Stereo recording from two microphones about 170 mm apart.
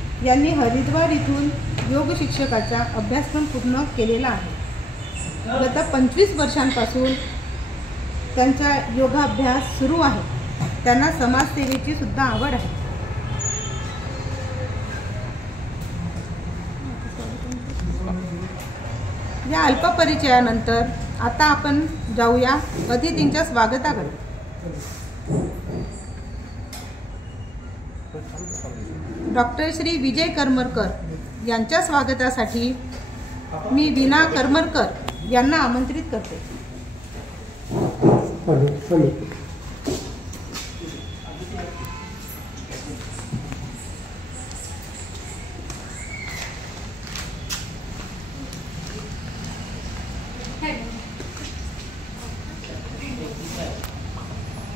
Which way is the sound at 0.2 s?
35° left (ahead or behind).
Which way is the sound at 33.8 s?
5° left (ahead or behind).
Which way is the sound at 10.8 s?
35° left (ahead or behind).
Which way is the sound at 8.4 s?
30° left (ahead or behind).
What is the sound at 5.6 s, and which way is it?
Speech, 30° left (ahead or behind).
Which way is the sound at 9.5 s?
10° left (ahead or behind).